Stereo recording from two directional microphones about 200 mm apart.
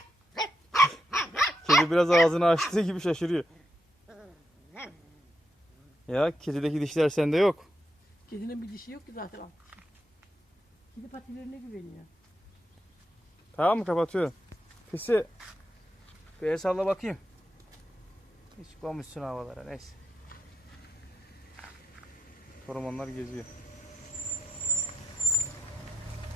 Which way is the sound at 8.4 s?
45° left (ahead or behind).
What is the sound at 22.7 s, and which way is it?
Speech, 5° left (ahead or behind).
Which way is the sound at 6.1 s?
5° left (ahead or behind).